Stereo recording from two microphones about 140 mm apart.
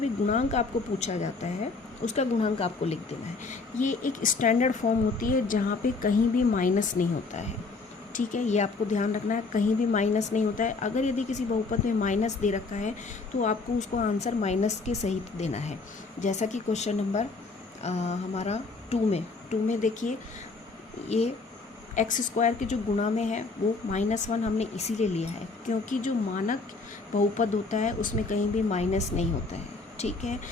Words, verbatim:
गुणांक आपको पूछा जाता है उसका गुणांक आपको लिख देना है। ये एक स्टैंडर्ड फॉर्म होती है जहाँ पे कहीं भी माइनस नहीं होता है, ठीक है, ये आपको ध्यान रखना है, कहीं भी माइनस नहीं होता है। अगर यदि किसी बहुपद में माइनस दे रखा है तो आपको उसको आंसर माइनस के सहित देना है। जैसा कि क्वेश्चन नंबर हमारा टू में टू में देखिए, ये एक्स स्क्वायर के जो गुणा में है वो माइनस वन हमने इसीलिए लिया है क्योंकि जो मानक बहुपद होता है उसमें कहीं भी माइनस नहीं होता है, ठीक है।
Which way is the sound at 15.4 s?
55° left (ahead or behind).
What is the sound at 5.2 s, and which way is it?
A woman's voice, 75° left (ahead or behind).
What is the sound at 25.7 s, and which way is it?
Speech, 60° left (ahead or behind).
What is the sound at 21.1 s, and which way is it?
Speech, 50° left (ahead or behind).